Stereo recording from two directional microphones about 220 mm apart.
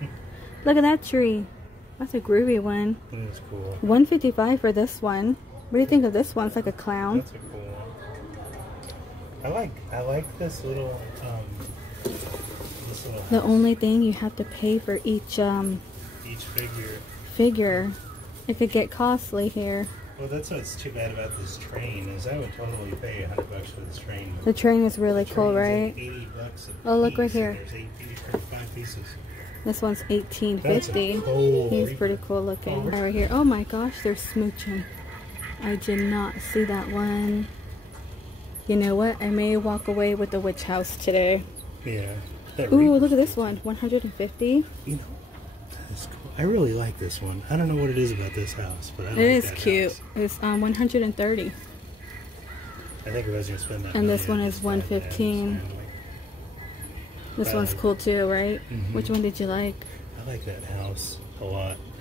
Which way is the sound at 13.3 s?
15° left (ahead or behind).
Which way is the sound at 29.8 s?
15° left (ahead or behind).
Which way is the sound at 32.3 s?
15° left (ahead or behind).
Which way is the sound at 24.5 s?
15° left (ahead or behind).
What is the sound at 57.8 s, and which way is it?
Speech, 25° left (ahead or behind).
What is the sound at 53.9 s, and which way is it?
Speech, 20° left (ahead or behind).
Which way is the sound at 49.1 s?
35° left (ahead or behind).